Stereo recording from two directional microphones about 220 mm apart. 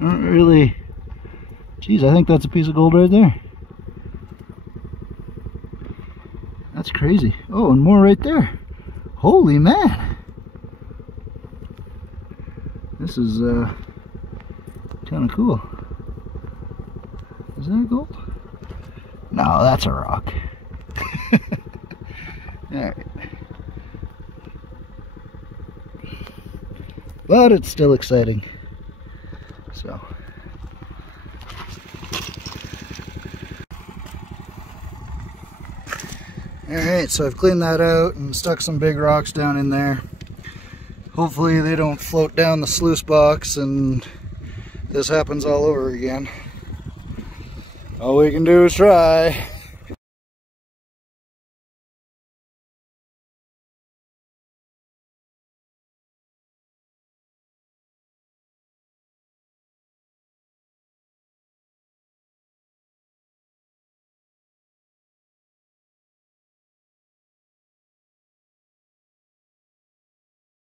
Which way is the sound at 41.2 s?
5° right (ahead or behind).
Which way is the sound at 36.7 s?
Centre (ahead or behind).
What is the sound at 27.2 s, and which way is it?
Speech, 35° left (ahead or behind).